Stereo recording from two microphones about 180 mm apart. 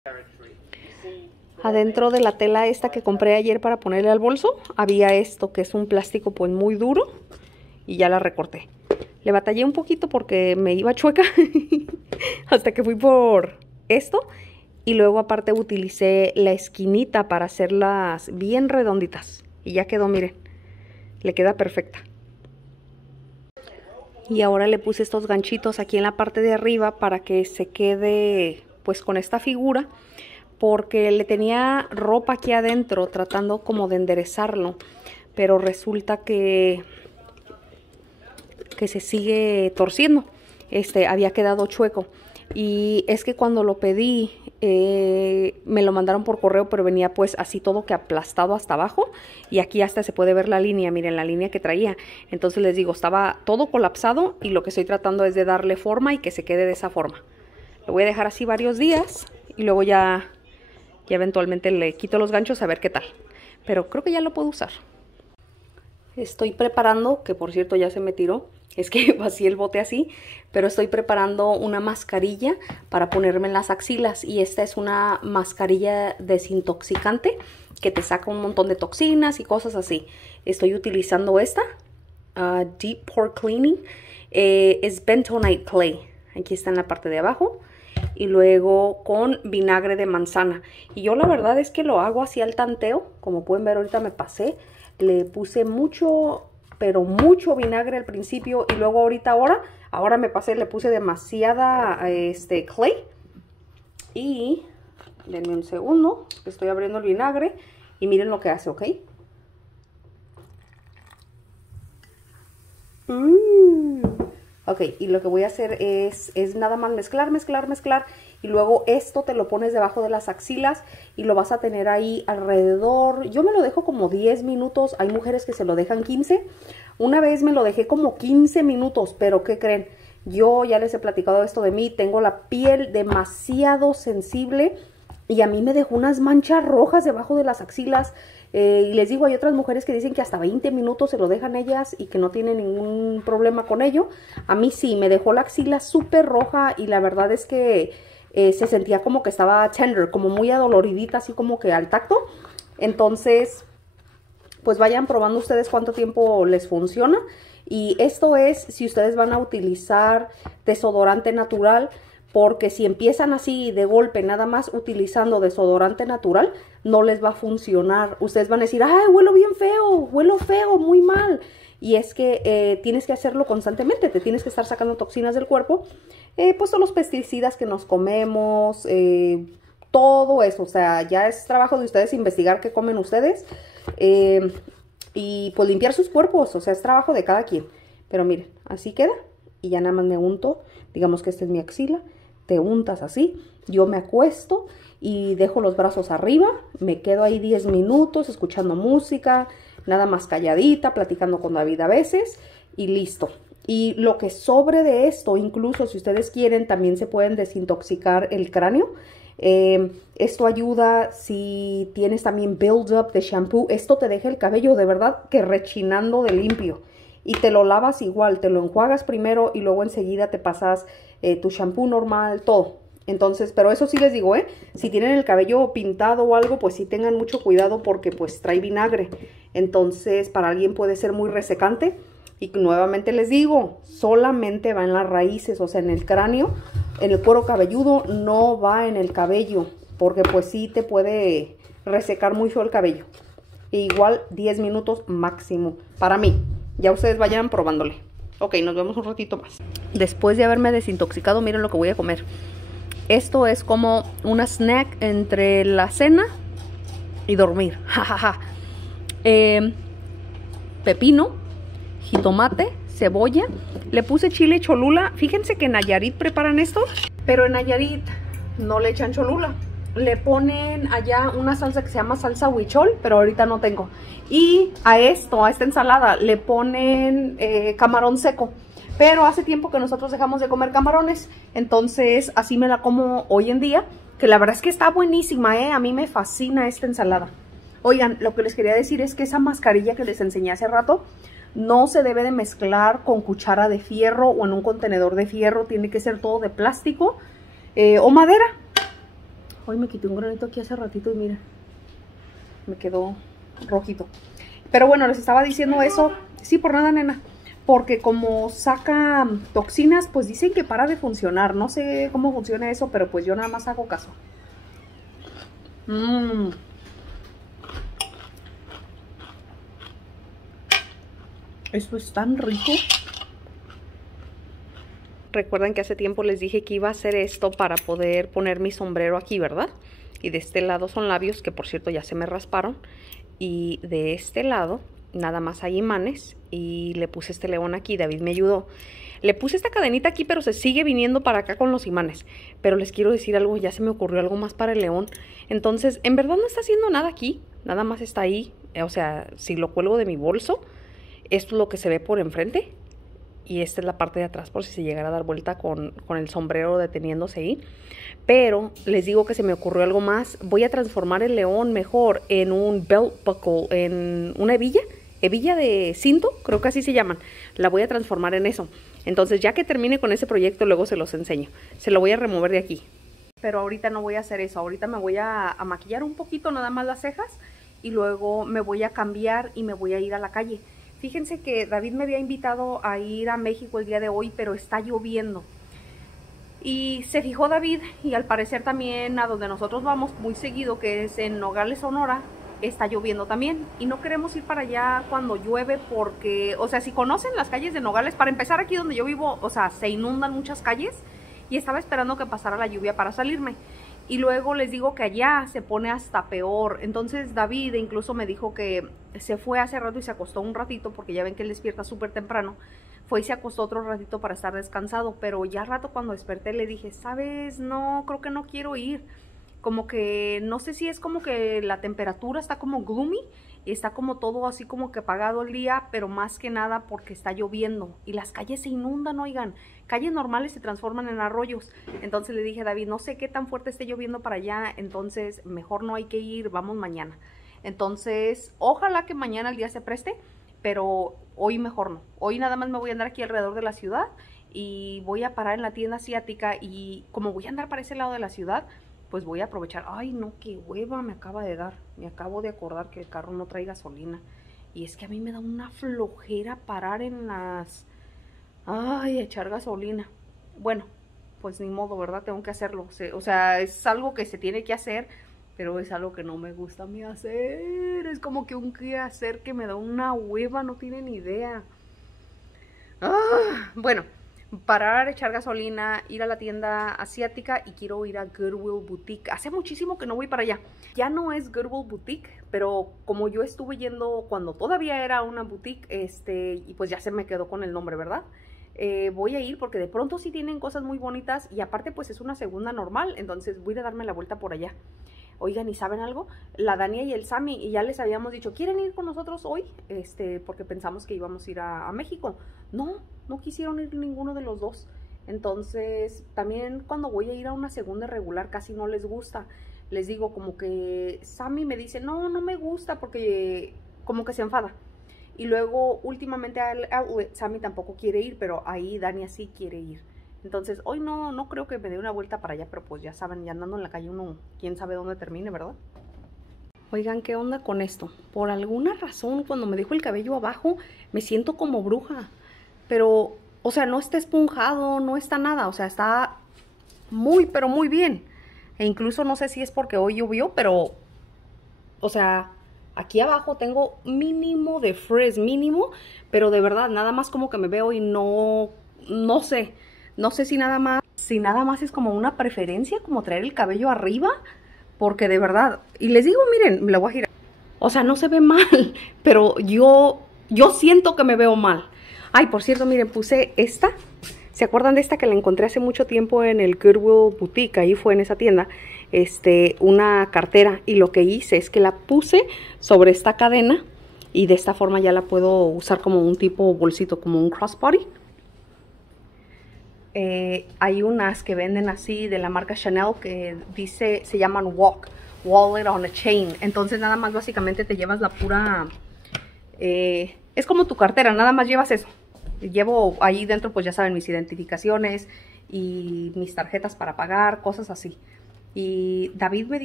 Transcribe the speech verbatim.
Adentro de la tela esta que compré ayer para ponerle al bolso, había esto que es un plástico pues muy duro y ya la recorté. Le batallé un poquito porque me iba chueca hasta que fui por esto y luego aparte utilicé la esquinita para hacerlas bien redonditas y ya quedó, miren, le queda perfecta. Y ahora le puse estos ganchitos aquí en la parte de arriba para que se quede pues con esta figura, porque le tenía ropa aquí adentro tratando como de enderezarlo, pero resulta que que se sigue torciendo. Este había quedado chueco y es que cuando lo pedí eh, me lo mandaron por correo, pero venía pues así todo que aplastado hasta abajo y aquí hasta se puede ver la línea, miren la línea que traía. Entonces les digo, estaba todo colapsado y lo que estoy tratando es de darle forma y que se quede de esa forma. Lo voy a dejar así varios días y luego ya, ya eventualmente le quito los ganchos a ver qué tal, pero creo que ya lo puedo usar. Estoy preparando, que por cierto ya se me tiró, es que vacié el bote así, pero estoy preparando una mascarilla para ponerme en las axilas y esta es una mascarilla desintoxicante que te saca un montón de toxinas y cosas así. Estoy utilizando esta, uh, Deep Pore Cleaning, eh, es bentonite clay, aquí está en la parte de abajo, y luego con vinagre de manzana. Y yo la verdad es que lo hago así al tanteo, como pueden ver ahorita me pasé, le puse mucho, pero mucho vinagre al principio y luego ahorita ahora, ahora me pasé, le puse demasiada este clay. Y denme un segundo, estoy abriendo el vinagre y miren lo que hace, ¿ok? Mm. Ok, y lo que voy a hacer es, es nada más mezclar, mezclar, mezclar. Y luego esto te lo pones debajo de las axilas y lo vas a tener ahí alrededor. Yo me lo dejo como diez minutos. Hay mujeres que se lo dejan quince. Una vez me lo dejé como quince minutos. Pero ¿qué creen? Yo ya les he platicado esto de mí. Tengo la piel demasiado sensible. Y a mí me dejó unas manchas rojas debajo de las axilas. Eh, y les digo, hay otras mujeres que dicen que hasta veinte minutos se lo dejan ellas y que no tienen ningún problema con ello. A mí sí, me dejó la axila súper roja y la verdad es que eh, se sentía como que estaba tender, como muy adoloridita, así como que al tacto. Entonces, pues vayan probando ustedes cuánto tiempo les funciona. Y esto es si ustedes van a utilizar desodorante natural, porque si empiezan así de golpe nada más utilizando desodorante natural, no les va a funcionar. Ustedes van a decir, ay, huelo bien feo, huelo feo, muy mal. Y es que eh, tienes que hacerlo constantemente, te tienes que estar sacando toxinas del cuerpo Eh, pues son los pesticidas que nos comemos, eh, todo eso. O sea, ya es trabajo de ustedes investigar qué comen ustedes. Eh, y pues limpiar sus cuerpos, o sea, es trabajo de cada quien. Pero miren, así queda. Y ya nada más me unto, digamos que esta es mi axila. Te untas así, yo me acuesto y dejo los brazos arriba, me quedo ahí diez minutos escuchando música, nada más calladita, platicando con David a veces y listo. Y lo que sobre de esto, incluso si ustedes quieren, también se pueden desintoxicar el cráneo. Eh, esto ayuda si tienes también build up de shampoo. Esto te deja el cabello de verdad que rechinando de limpio. Y te lo lavas igual, te lo enjuagas primero y luego enseguida te pasas eh, tu shampoo normal, todo. Entonces, pero eso sí les digo, ¿eh? Si tienen el cabello pintado o algo, pues sí tengan mucho cuidado porque pues trae vinagre. Entonces, para alguien puede ser muy resecante. Y nuevamente les digo, solamente va en las raíces, o sea, en el cráneo, en el cuero cabelludo, no va en el cabello. Porque pues sí te puede resecar muy feo el cabello. E igual diez minutos máximo, para mí. Ya ustedes vayan probándole. Ok, nos vemos un ratito más. Después de haberme desintoxicado, miren lo que voy a comer. Esto es como una snack entre la cena y dormir. Jajaja. eh, pepino, jitomate, cebolla. Le puse chile cholula. Fíjense que en Nayarit preparan esto, pero en Nayarit no le echan cholula. Le ponen allá una salsa que se llama salsa huichol, pero ahorita no tengo. Y a esto, a esta ensalada, le ponen eh, camarón seco. Pero hace tiempo que nosotros dejamos de comer camarones, entonces así me la como hoy en día. Que la verdad es que está buenísima, ¿eh? A mí me fascina esta ensalada. Oigan, lo que les quería decir es que esa mascarilla que les enseñé hace rato no se debe de mezclar con cuchara de fierro o en un contenedor de fierro. Tiene que ser todo de plástico eh, o madera. Hoy me quité un granito aquí hace ratito y miren, me quedó rojito. Pero bueno, les estaba diciendo eso, sí, por nada, nena. Porque como saca toxinas, pues dicen que para de funcionar. No sé cómo funciona eso, pero pues yo nada más hago caso. Mmm. Esto es tan rico. Recuerdan que hace tiempo les dije que iba a hacer esto para poder poner mi sombrero aquí, ¿verdad? Y de este lado son labios, que por cierto ya se me rasparon. Y de este lado nada más hay imanes. Y le puse este león aquí, David me ayudó. Le puse esta cadenita aquí, pero se sigue viniendo para acá con los imanes. Pero les quiero decir algo, ya se me ocurrió algo más para el león. Entonces, en verdad no está haciendo nada aquí. Nada más está ahí. O sea, si lo cuelgo de mi bolso, esto es lo que se ve por enfrente. Y esta es la parte de atrás, por si se llegara a dar vuelta con, con el sombrero deteniéndose ahí. Pero les digo que se me ocurrió algo más. Voy a transformar el león mejor en un belt buckle, en una hebilla. Hebilla de cinto, creo que así se llaman. La voy a transformar en eso. Entonces, ya que termine con ese proyecto, luego se los enseño. Se lo voy a remover de aquí. Pero ahorita no voy a hacer eso. Ahorita me voy a, a maquillar un poquito, nada más las cejas. Y luego me voy a cambiar y me voy a ir a la calle. Fíjense que David me había invitado a ir a México el día de hoy, pero está lloviendo. Y se fijó David, y al parecer también a donde nosotros vamos muy seguido, que es en Nogales, Sonora, está lloviendo también. Y no queremos ir para allá cuando llueve porque, o sea, si conocen las calles de Nogales, para empezar aquí donde yo vivo, o sea, se inundan muchas calles. Y estaba esperando que pasara la lluvia para salirme. Y luego les digo que allá se pone hasta peor. Entonces David incluso me dijo que se fue hace rato y se acostó un ratito, porque ya ven que él despierta súper temprano. Fue y se acostó otro ratito para estar descansado. Pero ya al rato cuando desperté le dije, ¿sabes? No, creo que no quiero ir. Como que, no sé si es como que la temperatura está como gloomy. Y está como todo así como que apagado el día, pero más que nada porque está lloviendo. Y las calles se inundan, oigan. Calles normales se transforman en arroyos. Entonces le dije a David, no sé qué tan fuerte esté lloviendo para allá, entonces mejor no hay que ir, vamos mañana. Entonces, ojalá que mañana el día se preste, pero hoy mejor no. Hoy nada más me voy a andar aquí alrededor de la ciudad y voy a parar en la tienda asiática. Y como voy a andar para ese lado de la ciudad, pues voy a aprovechar. Ay, no, qué hueva me acaba de dar. Me acabo de acordar que el carro no trae gasolina. Y es que a mí me da una flojera parar en las... Ay, echar gasolina. Bueno, pues ni modo, ¿verdad? Tengo que hacerlo. O sea, es algo que se tiene que hacer, pero es algo que no me gusta a mí hacer. Es como que un quehacer que me da una hueva, no tienen idea. Ah, bueno, parar, echar gasolina, ir a la tienda asiática y quiero ir a Goodwill Boutique. Hace muchísimo que no voy para allá. Ya no es Goodwill Boutique, pero como yo estuve yendo cuando todavía era una boutique, este, y pues ya se me quedó con el nombre, ¿verdad? Eh, voy a ir porque de pronto sí tienen cosas muy bonitas y aparte pues es una segunda normal, entonces voy a darme la vuelta por allá. Oigan, ¿y saben algo? La Dania y el Sammy, y ya les habíamos dicho, ¿quieren ir con nosotros hoy? Este, porque pensamos que íbamos a ir a, a México. No, no quisieron ir ninguno de los dos. Entonces, también cuando voy a ir a una segunda regular casi no les gusta. Les digo como que Sammy me dice, no, no me gusta porque como que se enfada. Y luego últimamente al outlet Sammy tampoco quiere ir, pero ahí Dania sí quiere ir. Entonces hoy no, no creo que me dé una vuelta para allá, pero pues ya saben, ya andando en la calle uno, quién sabe dónde termine, ¿verdad? Oigan, ¿qué onda con esto? Por alguna razón cuando me dejo el cabello abajo me siento como bruja. Pero, o sea, no está esponjado, no está nada, o sea, está muy, pero muy bien. E incluso no sé si es porque hoy llovió, pero, o sea... Aquí abajo tengo mínimo de frizz, mínimo, pero de verdad, nada más como que me veo y no, no sé. No sé si nada más, si nada más es como una preferencia, como traer el cabello arriba, porque de verdad, y les digo, miren, me la voy a girar. O sea, no se ve mal, pero yo, yo siento que me veo mal. Ay, por cierto, miren, puse esta. ¿Se acuerdan de esta que la encontré hace mucho tiempo en el Goodwill Boutique? Ahí fue en esa tienda. Este, una cartera, y lo que hice es que la puse sobre esta cadena y de esta forma ya la puedo usar como un tipo bolsito, como un crossbody. Eh, hay unas que venden así de la marca Chanel que dice, se llaman Walk, Wallet on a Chain. Entonces nada más básicamente te llevas la pura, eh, es como tu cartera, nada más llevas eso. Llevo ahí dentro, pues ya saben, mis identificaciones y mis tarjetas para pagar, cosas así. Y David me dijo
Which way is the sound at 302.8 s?
15° left (ahead or behind).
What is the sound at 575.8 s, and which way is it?
Speech, 30° left (ahead or behind).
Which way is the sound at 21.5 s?
5° right (ahead or behind).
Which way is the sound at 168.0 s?
30° left (ahead or behind).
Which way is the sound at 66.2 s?
20° left (ahead or behind).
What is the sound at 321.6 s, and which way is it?
A woman's voice, 10° left (ahead or behind).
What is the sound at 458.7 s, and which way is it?
A woman's voice, 10° left (ahead or behind).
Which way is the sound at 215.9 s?
15° left (ahead or behind).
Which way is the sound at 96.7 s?
15° left (ahead or behind).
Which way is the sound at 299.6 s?
15° left (ahead or behind).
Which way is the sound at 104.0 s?
Centre (ahead or behind).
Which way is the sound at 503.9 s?
15° left (ahead or behind).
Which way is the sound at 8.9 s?
10° right (ahead or behind).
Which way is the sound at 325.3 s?
5° left (ahead or behind).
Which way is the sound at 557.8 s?
35° left (ahead or behind).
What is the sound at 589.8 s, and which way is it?
A woman's voice, 10° left (ahead or behind).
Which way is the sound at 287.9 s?
15° left (ahead or behind).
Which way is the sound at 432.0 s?
10° left (ahead or behind).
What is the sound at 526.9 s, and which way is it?
Speech, 25° left (ahead or behind).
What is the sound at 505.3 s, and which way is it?
Speech, 15° left (ahead or behind).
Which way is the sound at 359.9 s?
10° left (ahead or behind).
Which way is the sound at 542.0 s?
40° left (ahead or behind).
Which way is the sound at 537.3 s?
15° left (ahead or behind).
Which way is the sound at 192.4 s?
25° left (ahead or behind).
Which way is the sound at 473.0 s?
15° left (ahead or behind).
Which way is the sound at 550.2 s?
25° left (ahead or behind).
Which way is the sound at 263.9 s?
15° left (ahead or behind).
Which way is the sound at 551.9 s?
5° left (ahead or behind).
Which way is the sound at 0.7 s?
10° right (ahead or behind).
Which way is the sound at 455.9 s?
5° left (ahead or behind).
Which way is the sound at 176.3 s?
20° left (ahead or behind).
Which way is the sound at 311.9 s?
20° left (ahead or behind).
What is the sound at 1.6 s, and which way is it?
A woman's voice, 15° right (ahead or behind).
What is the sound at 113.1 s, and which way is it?
A woman's voice, 15° left (ahead or behind).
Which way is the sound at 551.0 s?
10° left (ahead or behind).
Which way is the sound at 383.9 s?
5° left (ahead or behind).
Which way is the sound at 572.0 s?
35° left (ahead or behind).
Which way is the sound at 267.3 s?
15° left (ahead or behind).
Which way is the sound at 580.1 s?
10° left (ahead or behind).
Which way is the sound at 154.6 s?
20° left (ahead or behind).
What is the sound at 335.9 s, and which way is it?
Speech, 5° left (ahead or behind).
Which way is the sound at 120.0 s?
15° left (ahead or behind).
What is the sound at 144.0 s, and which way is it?
A woman's voice, 25° left (ahead or behind).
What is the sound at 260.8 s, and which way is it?
Speech, 25° left (ahead or behind).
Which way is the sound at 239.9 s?
20° left (ahead or behind).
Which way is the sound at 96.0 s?
15° left (ahead or behind).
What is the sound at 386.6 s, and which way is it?
A woman's voice, 10° left (ahead or behind).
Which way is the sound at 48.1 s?
15° left (ahead or behind).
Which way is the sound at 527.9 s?
30° left (ahead or behind).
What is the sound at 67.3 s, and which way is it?
Speech, 5° left (ahead or behind).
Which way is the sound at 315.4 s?
20° left (ahead or behind).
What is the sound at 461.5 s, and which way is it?
A woman's voice, 10° left (ahead or behind).